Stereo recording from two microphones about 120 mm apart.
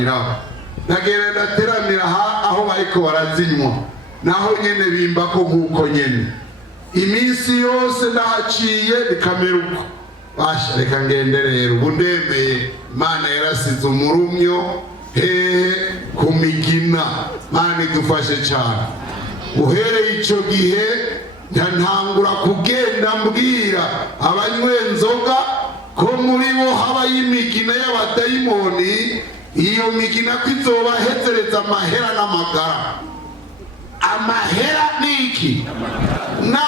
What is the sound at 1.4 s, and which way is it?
A man's voice, 30° left (ahead or behind).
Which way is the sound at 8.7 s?
30° left (ahead or behind).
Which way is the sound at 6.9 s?
30° left (ahead or behind).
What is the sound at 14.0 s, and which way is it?
A man's voice, 30° left (ahead or behind).